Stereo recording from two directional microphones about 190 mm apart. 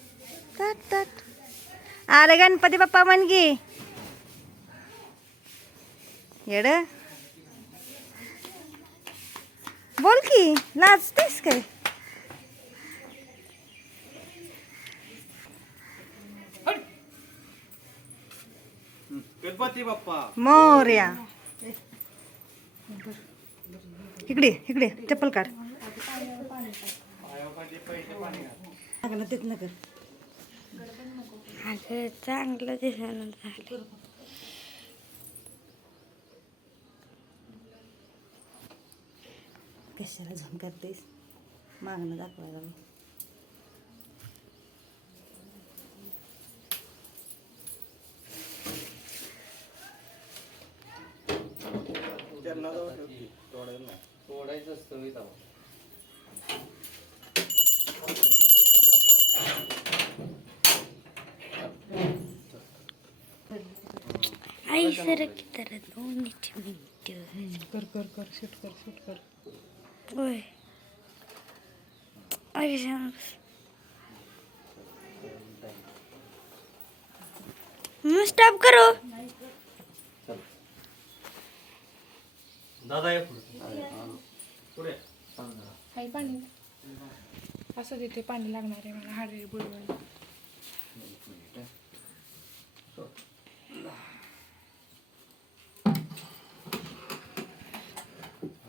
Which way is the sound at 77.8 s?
Centre (ahead or behind).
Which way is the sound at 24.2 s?
5° left (ahead or behind).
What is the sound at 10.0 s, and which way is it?
A woman's voice, 10° left (ahead or behind).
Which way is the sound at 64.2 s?
25° left (ahead or behind).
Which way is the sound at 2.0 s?
5° left (ahead or behind).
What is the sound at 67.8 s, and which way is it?
Speech, 40° left (ahead or behind).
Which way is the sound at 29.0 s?
40° right (ahead or behind).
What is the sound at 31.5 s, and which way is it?
Speech, 15° left (ahead or behind).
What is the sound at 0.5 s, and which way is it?
Speech, centre (ahead or behind).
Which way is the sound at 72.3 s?
Centre (ahead or behind).